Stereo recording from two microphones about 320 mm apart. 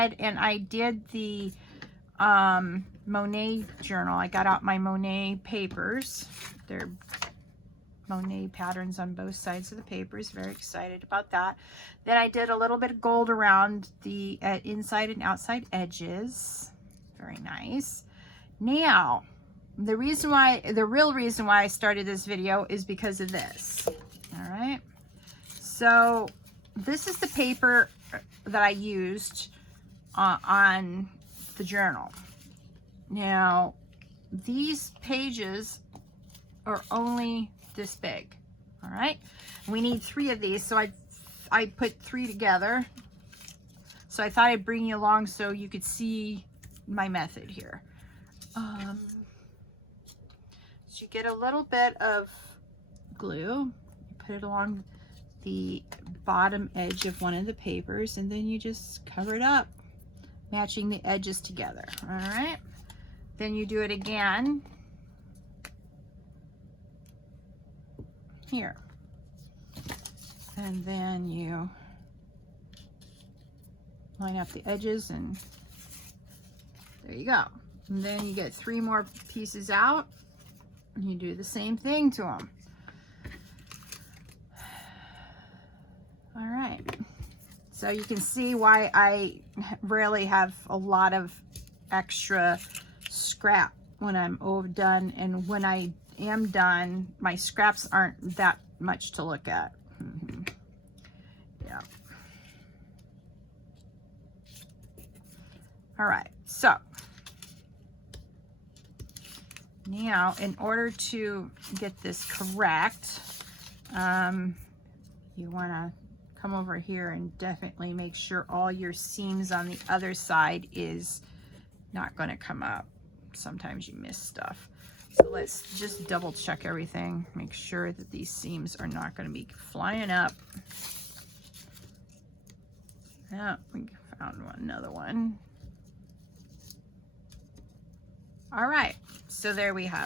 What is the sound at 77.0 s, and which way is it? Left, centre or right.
Speech, centre.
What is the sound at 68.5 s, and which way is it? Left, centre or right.
Speech, centre.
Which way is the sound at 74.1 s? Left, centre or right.
Centre.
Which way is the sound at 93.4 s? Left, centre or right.
Centre.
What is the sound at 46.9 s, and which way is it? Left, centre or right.
Speech, centre.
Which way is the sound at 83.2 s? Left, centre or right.
Centre.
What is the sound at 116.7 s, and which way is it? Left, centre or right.
Speech, centre.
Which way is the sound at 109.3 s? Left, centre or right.
Centre.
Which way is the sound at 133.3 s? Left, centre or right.
Centre.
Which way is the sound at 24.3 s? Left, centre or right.
Centre.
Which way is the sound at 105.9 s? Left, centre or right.
Centre.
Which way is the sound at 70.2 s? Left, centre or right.
Centre.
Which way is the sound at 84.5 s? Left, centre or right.
Centre.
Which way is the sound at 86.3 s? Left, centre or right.
Centre.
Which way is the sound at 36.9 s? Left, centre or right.
Centre.